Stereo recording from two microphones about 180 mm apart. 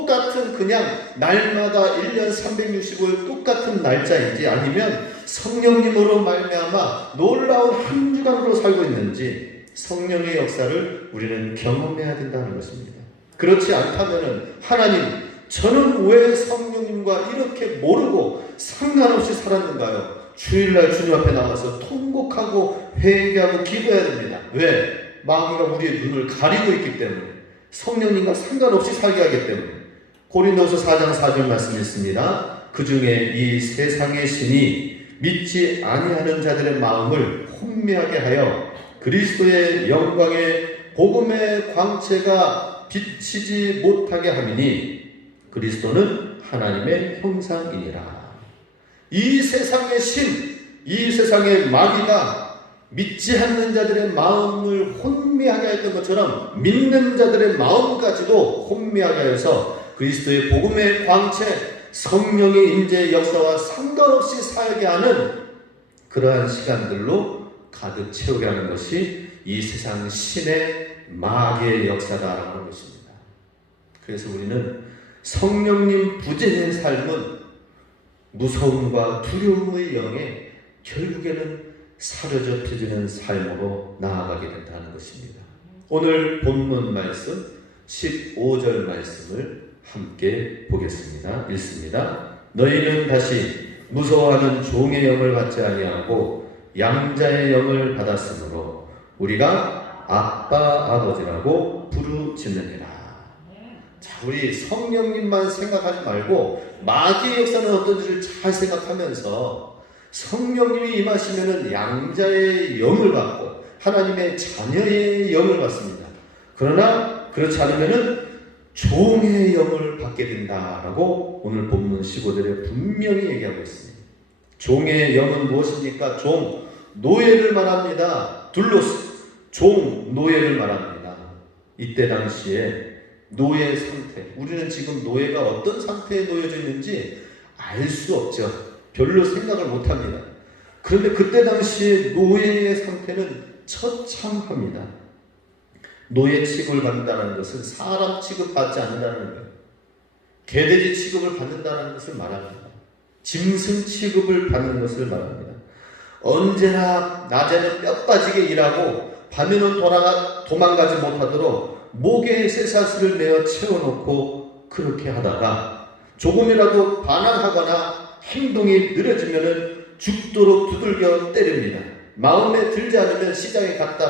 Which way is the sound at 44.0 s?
55° right (ahead or behind).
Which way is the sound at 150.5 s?
50° right (ahead or behind).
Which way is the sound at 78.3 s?
55° right (ahead or behind).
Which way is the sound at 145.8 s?
50° right (ahead or behind).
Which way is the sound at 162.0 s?
50° right (ahead or behind).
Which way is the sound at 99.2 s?
50° right (ahead or behind).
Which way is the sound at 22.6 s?
50° right (ahead or behind).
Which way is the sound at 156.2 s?
50° right (ahead or behind).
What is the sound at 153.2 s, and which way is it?
A man's voice, 50° right (ahead or behind).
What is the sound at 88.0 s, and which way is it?
A man's voice, 55° right (ahead or behind).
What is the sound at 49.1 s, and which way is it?
A man's voice, 50° right (ahead or behind).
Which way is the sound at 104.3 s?
50° right (ahead or behind).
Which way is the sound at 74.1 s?
50° right (ahead or behind).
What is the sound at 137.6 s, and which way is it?
A man's voice, 55° right (ahead or behind).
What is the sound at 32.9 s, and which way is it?
A man's voice, 50° right (ahead or behind).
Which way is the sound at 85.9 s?
50° right (ahead or behind).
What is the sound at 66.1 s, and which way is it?
Speech, 50° right (ahead or behind).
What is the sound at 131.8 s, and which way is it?
A man's voice, 55° right (ahead or behind).